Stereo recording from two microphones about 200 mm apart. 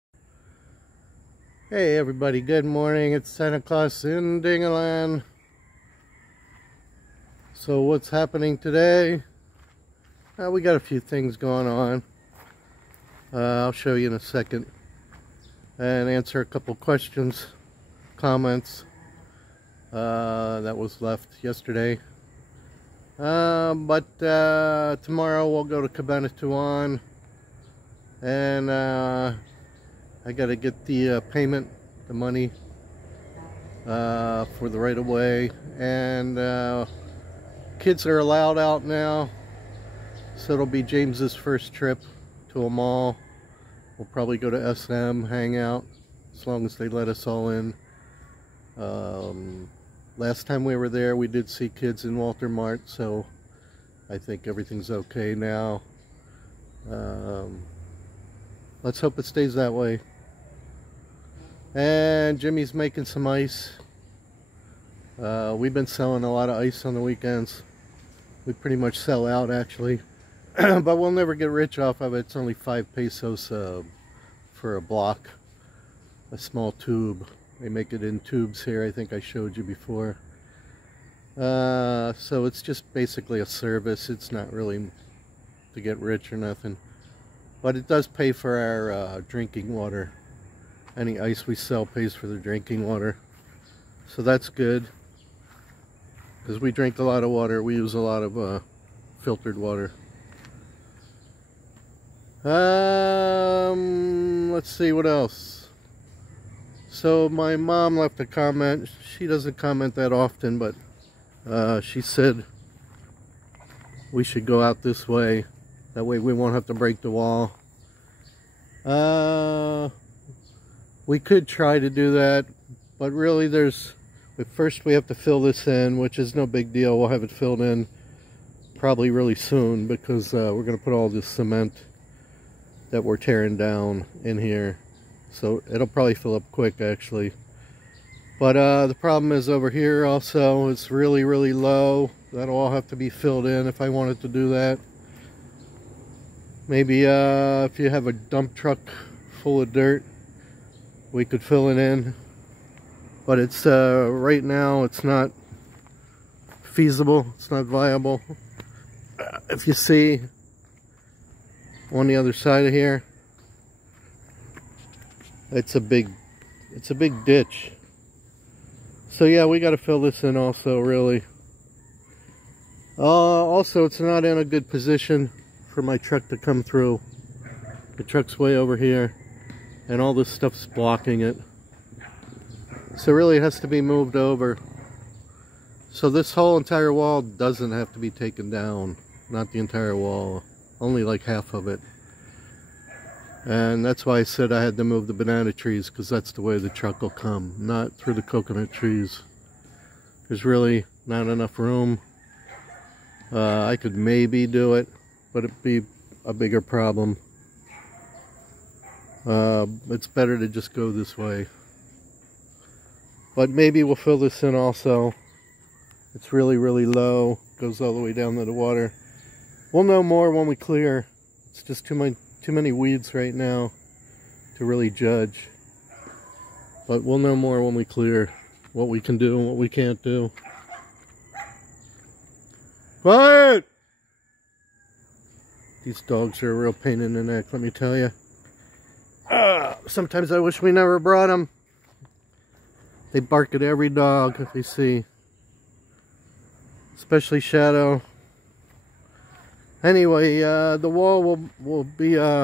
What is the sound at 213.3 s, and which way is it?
Speech, centre (ahead or behind).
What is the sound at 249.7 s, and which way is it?
Speech, 10° left (ahead or behind).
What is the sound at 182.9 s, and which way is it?
Speech, centre (ahead or behind).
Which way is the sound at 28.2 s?
Centre (ahead or behind).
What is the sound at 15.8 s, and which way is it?
Speech, centre (ahead or behind).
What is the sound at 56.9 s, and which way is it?
Speech, 10° left (ahead or behind).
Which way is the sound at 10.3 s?
5° left (ahead or behind).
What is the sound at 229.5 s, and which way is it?
Speech, 30° left (ahead or behind).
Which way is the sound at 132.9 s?
5° left (ahead or behind).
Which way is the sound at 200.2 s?
5° left (ahead or behind).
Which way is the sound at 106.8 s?
Centre (ahead or behind).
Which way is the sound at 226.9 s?
25° left (ahead or behind).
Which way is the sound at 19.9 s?
Centre (ahead or behind).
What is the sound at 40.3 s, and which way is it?
Speech, centre (ahead or behind).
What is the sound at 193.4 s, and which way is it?
Speech, 5° left (ahead or behind).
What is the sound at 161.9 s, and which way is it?
A man's voice, 10° left (ahead or behind).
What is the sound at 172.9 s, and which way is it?
A man's voice, 15° left (ahead or behind).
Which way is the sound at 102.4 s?
5° left (ahead or behind).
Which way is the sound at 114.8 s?
10° left (ahead or behind).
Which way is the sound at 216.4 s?
10° left (ahead or behind).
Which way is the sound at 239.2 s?
15° left (ahead or behind).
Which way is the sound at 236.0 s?
20° left (ahead or behind).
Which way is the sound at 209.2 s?
15° left (ahead or behind).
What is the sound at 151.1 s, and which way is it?
Speech, centre (ahead or behind).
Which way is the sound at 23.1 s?
5° left (ahead or behind).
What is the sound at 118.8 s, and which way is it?
Mantra, 20° left (ahead or behind).